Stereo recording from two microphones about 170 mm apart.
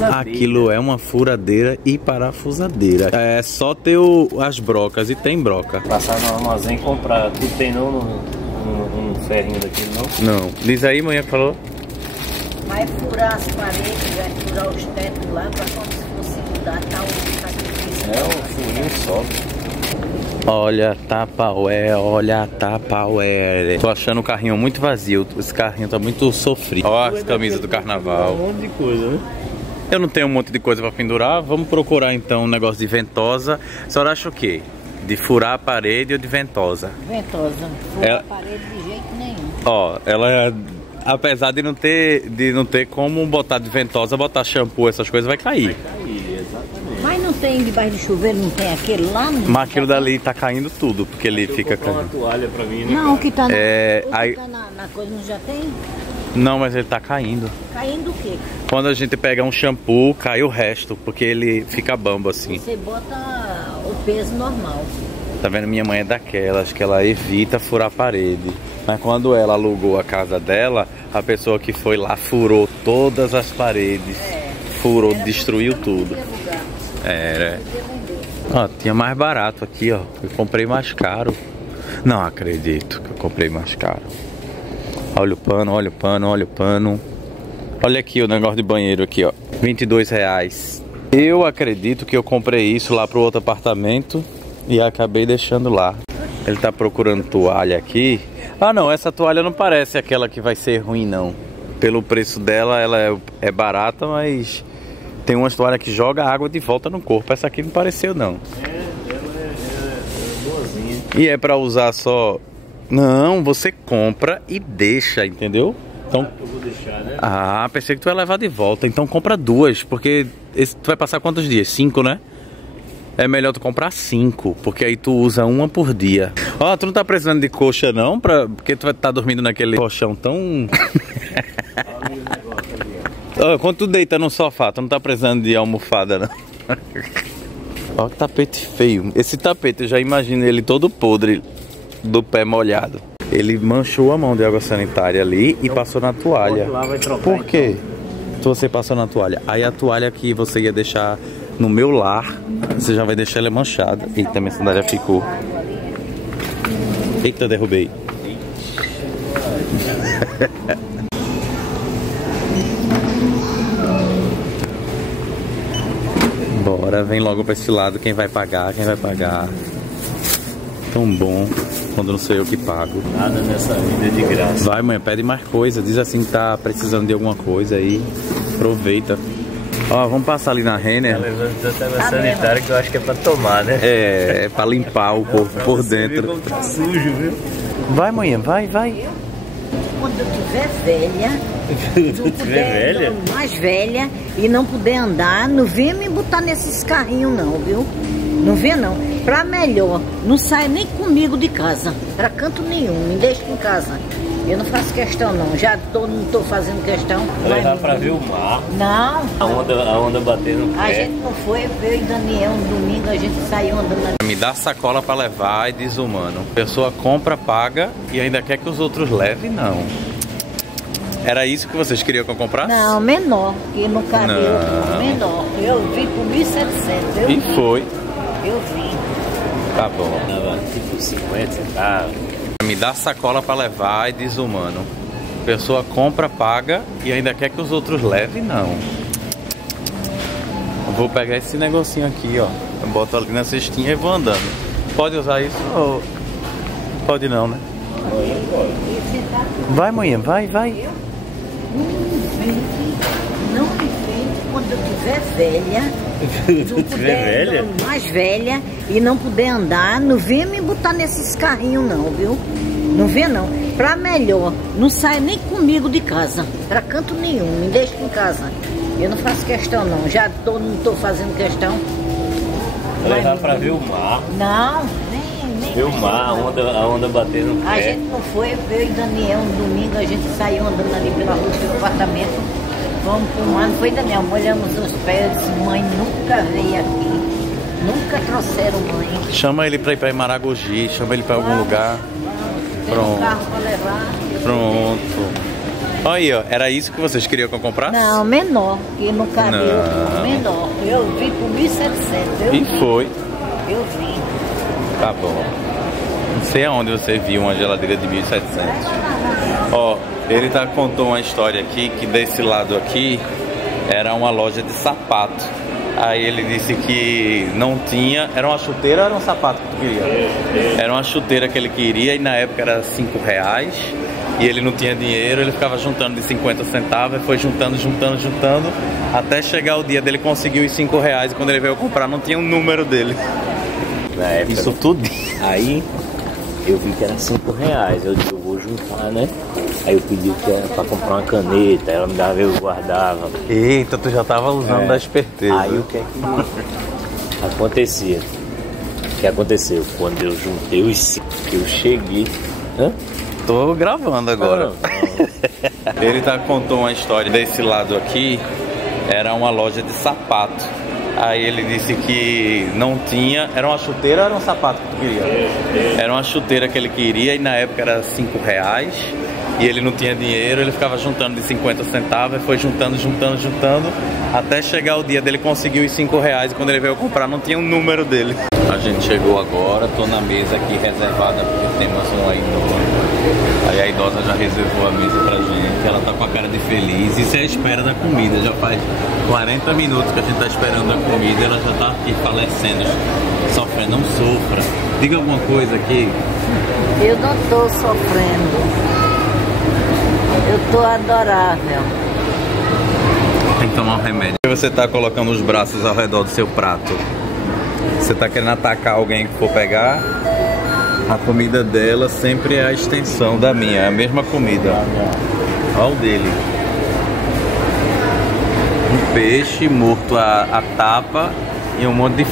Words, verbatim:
Aquilo é uma furadeira e parafusadeira. É só ter o, as brocas, e tem broca. Passar no armazém e comprar. Tu tem não um ferrinho daqui, não? Não. Diz aí, manhã que falou? Vai furar as paredes, vai furar os tetos lá, pra como se fosse mudar tal sacrifício. É um furinho só. Olha, Tupperware, olha, Tupperware. Tô achando o carrinho muito vazio. Esse carrinho tá muito sofrido. Olha as camisas do carnaval. Um monte de coisa, né? Eu não tenho um monte de coisa pra pendurar. Vamos procurar então um negócio de ventosa. A senhora acha o quê? De furar a parede ou de ventosa? Ventosa. Furar ela... a parede de jeito nenhum. Ó, ela, apesar de não ter, de não ter como botar de ventosa, botar shampoo, essas coisas, vai cair. Vai cair, exatamente. Mas não tem debaixo do chuveiro, não tem aquele lá? Não. Mas aquilo dali tá caindo tudo, porque ele fica caindo. Uma toalha pra mim, né? Não, o que tá, na, é, o aí... que tá na, na coisa não já tem? Não, mas ele tá caindo. Caindo o quê? Quando a gente pega um shampoo, cai o resto, porque ele fica bambo assim. Você bota o peso normal. Tá vendo? Minha mãe é daquelas que ela evita furar a parede. Mas quando ela alugou a casa dela, a pessoa que foi lá furou todas as paredes. É. Furou, destruiu tudo. Era. Ó, tinha mais barato aqui, ó. Eu comprei mais caro. Não acredito que eu comprei mais caro. Olha o pano, olha o pano, olha o pano. Olha aqui o negócio de banheiro aqui, ó. vinte e dois reais. Eu acredito que eu comprei isso lá pro outro apartamento e acabei deixando lá. Ele tá procurando toalha aqui. Ah não, essa toalha não parece aquela que vai ser ruim não. Pelo preço dela, ela é, é barata, mas tem umas toalhas que joga água de volta no corpo. Essa aqui não pareceu não. É, ela é, é boazinha. E é pra usar só... Não, você compra e deixa, entendeu? Então... Ah, eu vou deixar, né? Ah, pensei que tu ia levar de volta. Então compra duas, porque esse, tu vai passar quantos dias? Cinco, né? É melhor tu comprar cinco, porque aí tu usa uma por dia. Ó, oh, tu não tá precisando de coxa não, pra... porque tu vai estar tá dormindo naquele colchão tão... Oh, quando tu deita no sofá, tu não tá precisando de almofada não. Olha que tapete feio. Esse tapete, eu já imagino ele todo podre, do pé molhado. Ele manchou a mão de água sanitária ali e passou na toalha. Lá vai trocar, por quê? Então. Você passou na toalha. Aí a toalha que você ia deixar no meu lar, você já vai deixar ela manchada. Eita, minha sandália ficou. Eita, eu derrubei. Bora, vem logo pra esse lado. Quem vai pagar, quem vai pagar. Tão bom quando não sei eu que pago. Nada nessa vida de graça. Vai, mãe, pede mais coisa. Diz assim que tá precisando de alguma coisa aí. Aproveita. Ó, vamos passar ali na Renner. Tá levando tanta água sanitária que eu acho que é pra tomar, né? É, é pra limpar o corpo é, por dentro. Como tá sujo, viu? Vai, mãe, vai, vai. Quando eu tiver velha, não puder, velha? mais velha e não puder andar, não venha me botar nesses carrinhos não, viu? Não vê não. Pra melhor, não saia nem comigo de casa. Pra canto nenhum, me deixa em casa. Eu não faço questão não. Já tô, não tô fazendo questão. Vai levar pra ver o mar. Não. A onda, a onda batendo no pé. A gente não foi, eu e Daniel no domingo, a gente saiu andando na... Me dá sacola pra levar e desumano. A pessoa compra, paga e ainda quer que os outros levem, não. Era isso que vocês queriam que eu comprasse? Não, menor, que não cabia. Não. Menor. Eu vi por mil e setecentos. Eu e vi. Foi? Eu vi. Tá bom. Tava tipo cinquenta centavos. Me dá sacola pra levar e desumano. A pessoa compra, paga e ainda quer que os outros levem? Não. Eu vou pegar esse negocinho aqui, ó. Eu boto ali na cestinha e vou andando. Pode usar isso ou... Pode não, né? Vai, manhã, vai, vai. Não me vende quando eu tiver velha, não puder velha? mais velha e não puder andar, não venha me botar nesses carrinhos não, viu? Não venha não. Pra melhor, não sai nem comigo de casa, pra canto nenhum, me deixa em casa. Eu não faço questão não, já tô, não tô fazendo questão. Vai levar pra ver o mar. Não, nem, nem ver o mar, a onda, a onda bater no pé. A gente não foi, eu e Daniel, no domingo a gente saiu andando ali pela rua do apartamento. Vamos pro mar, não foi Daniel, molhamos os pés, eu disse, mãe nunca veio aqui. Nunca trouxeram mãe. Chama ele pra ir pra Maragogi, chama ele pra algum vamos, lugar. Vamos. Tem Pronto. um carro pra levar. Pronto. Olha aí, ó, era isso que vocês queriam que eu comprasse? Não, menor, que não cabia. Não. Menor. Eu vi por mil e setecentos. Eu e vi. Foi? Eu vi. Tá bom. Não sei aonde você viu uma geladeira de mil e setecentos. Ó, ele tá contou uma história aqui que desse lado aqui era uma loja de sapato. Aí ele disse que não tinha. Era uma chuteira ou era um sapato que tu queria? Era uma chuteira que ele queria e na época era cinco reais. E ele não tinha dinheiro, ele ficava juntando de cinquenta centavos, foi juntando, juntando, juntando, até chegar o dia dele conseguiu os cinco reais e quando ele veio comprar não tinha o número dele. Na época, isso tudo. Aí eu vi que era cinco reais, eu disse, eu vou juntar, né? Aí eu pedi que era pra comprar uma caneta, ela me dava, eu guardava. Eita, tu já tava usando é. da esperteza. Aí o que é que acontecia? O que aconteceu? Quando eu juntei os cinco, eu cheguei... Hã? Tô gravando agora. Não, não. Ele tá contou uma história desse lado aqui, era uma loja de sapato. Aí ele disse que não tinha. Era uma chuteira ou era um sapato que tu queria? Era uma chuteira que ele queria e na época era cinco reais. E ele não tinha dinheiro, ele ficava juntando de cinquenta centavos, foi juntando, juntando, juntando, até chegar o dia dele conseguiu os cinco reais e quando ele veio comprar não tinha o número dele. A gente chegou agora, tô na mesa aqui reservada porque temos uma idosa. Aí a idosa já reservou a mesa pra gente, ela tá com a cara de feliz. Isso é a espera da comida, já faz quarenta minutos que a gente tá esperando a comida e ela já tá aqui falecendo, sofrendo, não sofra. Diga alguma coisa aqui. Eu não tô sofrendo. Eu tô adorável. Tem que tomar um remédio. Você tá colocando os braços ao redor do seu prato. Você tá querendo atacar alguém que for pegar. A comida dela sempre é a extensão da minha. É a mesma comida. Olha o dele. Um peixe morto a, a tapa e um monte de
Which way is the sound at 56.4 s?
Centre (ahead or behind).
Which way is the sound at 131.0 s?
10° left (ahead or behind).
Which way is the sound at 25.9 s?
30° left (ahead or behind).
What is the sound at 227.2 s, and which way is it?
Speech, 5° left (ahead or behind).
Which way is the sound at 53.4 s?
15° left (ahead or behind).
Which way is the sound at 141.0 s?
15° left (ahead or behind).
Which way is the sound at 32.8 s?
20° left (ahead or behind).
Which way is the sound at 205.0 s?
20° left (ahead or behind).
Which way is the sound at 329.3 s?
15° left (ahead or behind).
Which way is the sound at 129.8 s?
45° left (ahead or behind).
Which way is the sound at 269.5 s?
20° left (ahead or behind).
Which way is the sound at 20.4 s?
10° left (ahead or behind).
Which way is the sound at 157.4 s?
45° left (ahead or behind).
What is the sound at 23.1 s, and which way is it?
Speech, 60° left (ahead or behind).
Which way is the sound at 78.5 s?
25° left (ahead or behind).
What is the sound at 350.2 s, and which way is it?
Speech, 40° left (ahead or behind).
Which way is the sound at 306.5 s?
5° left (ahead or behind).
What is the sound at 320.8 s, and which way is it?
A man's voice, 5° left (ahead or behind).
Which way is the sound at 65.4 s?
5° left (ahead or behind).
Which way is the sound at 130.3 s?
65° left (ahead or behind).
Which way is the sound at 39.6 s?
30° left (ahead or behind).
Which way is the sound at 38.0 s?
40° left (ahead or behind).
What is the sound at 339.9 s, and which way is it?
Speech, 45° left (ahead or behind).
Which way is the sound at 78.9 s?
15° left (ahead or behind).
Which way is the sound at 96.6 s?
15° left (ahead or behind).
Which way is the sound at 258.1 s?
10° left (ahead or behind).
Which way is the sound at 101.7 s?
15° left (ahead or behind).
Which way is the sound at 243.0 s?
15° right (ahead or behind).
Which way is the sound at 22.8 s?
45° left (ahead or behind).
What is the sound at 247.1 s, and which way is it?
Speech, 10° left (ahead or behind).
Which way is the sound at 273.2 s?
90° left.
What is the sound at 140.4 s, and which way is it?
Speech, 25° left (ahead or behind).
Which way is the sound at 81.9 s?
15° left (ahead or behind).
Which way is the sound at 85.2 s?
25° left (ahead or behind).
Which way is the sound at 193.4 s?
10° left (ahead or behind).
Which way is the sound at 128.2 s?
30° left (ahead or behind).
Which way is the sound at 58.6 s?
5° left (ahead or behind).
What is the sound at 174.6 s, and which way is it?
Speech, 30° left (ahead or behind).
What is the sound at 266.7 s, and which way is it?
Speech, 20° left (ahead or behind).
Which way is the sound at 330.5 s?
25° left (ahead or behind).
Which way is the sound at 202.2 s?
20° left (ahead or behind).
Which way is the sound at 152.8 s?
35° left (ahead or behind).